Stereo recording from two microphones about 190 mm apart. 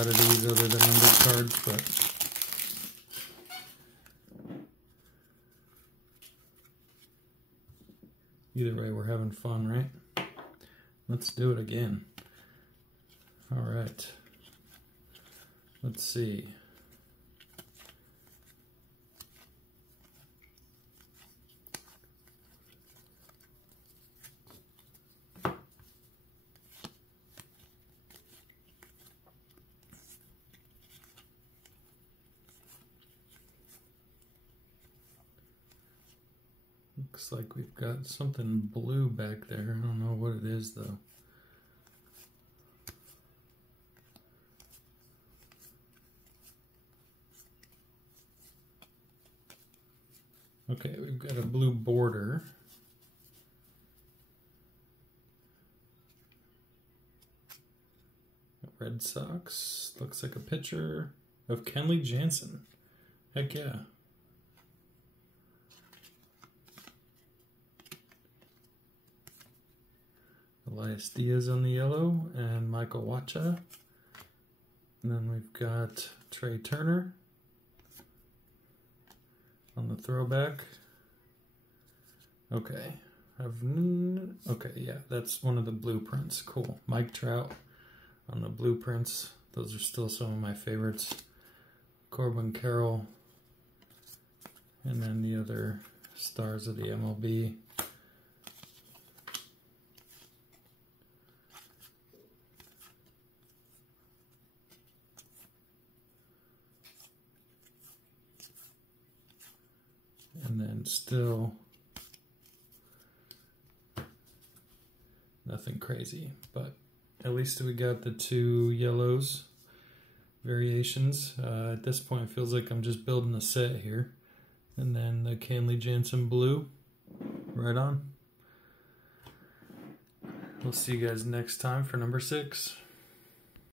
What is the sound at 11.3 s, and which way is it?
Speech, 25° right (ahead or behind).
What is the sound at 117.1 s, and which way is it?
Speech, 15° right (ahead or behind).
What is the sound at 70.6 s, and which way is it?
Speech, 25° right (ahead or behind).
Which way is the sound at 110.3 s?
20° right (ahead or behind).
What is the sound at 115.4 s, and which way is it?
Speech, 30° right (ahead or behind).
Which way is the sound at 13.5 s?
25° right (ahead or behind).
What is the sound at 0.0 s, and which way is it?
Speech, 15° right (ahead or behind).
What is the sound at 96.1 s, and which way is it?
Speech, 25° right (ahead or behind).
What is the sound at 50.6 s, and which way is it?
Speech, 30° right (ahead or behind).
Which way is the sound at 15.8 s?
25° right (ahead or behind).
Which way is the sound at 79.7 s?
20° right (ahead or behind).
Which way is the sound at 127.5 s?
20° right (ahead or behind).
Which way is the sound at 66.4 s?
10° right (ahead or behind).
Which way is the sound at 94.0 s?
20° right (ahead or behind).